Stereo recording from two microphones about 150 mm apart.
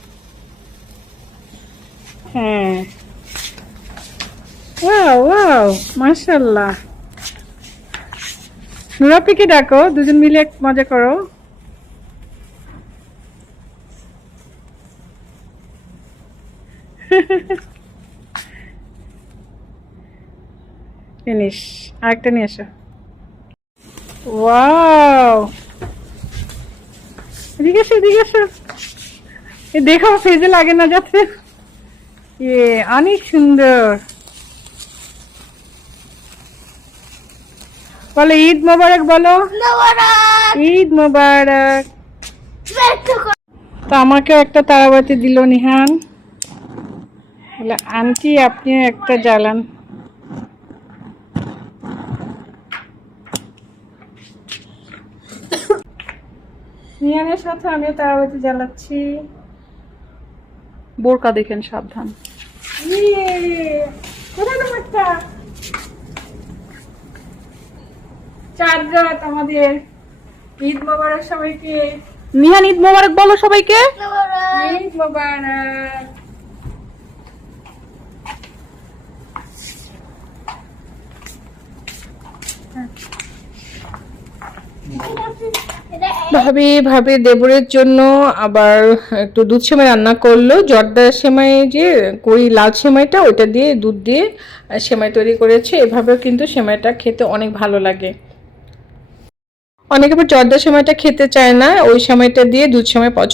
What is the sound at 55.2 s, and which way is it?
Cough, 35° left (ahead or behind).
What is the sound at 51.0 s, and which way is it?
Horse, 30° right (ahead or behind).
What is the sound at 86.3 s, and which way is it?
Speech, 10° left (ahead or behind).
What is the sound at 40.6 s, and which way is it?
Speech, 5° left (ahead or behind).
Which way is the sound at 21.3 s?
Centre (ahead or behind).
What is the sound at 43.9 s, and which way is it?
Speech, centre (ahead or behind).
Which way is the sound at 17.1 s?
10° left (ahead or behind).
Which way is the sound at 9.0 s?
5° left (ahead or behind).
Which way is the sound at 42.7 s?
15° right (ahead or behind).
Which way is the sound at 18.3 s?
25° left (ahead or behind).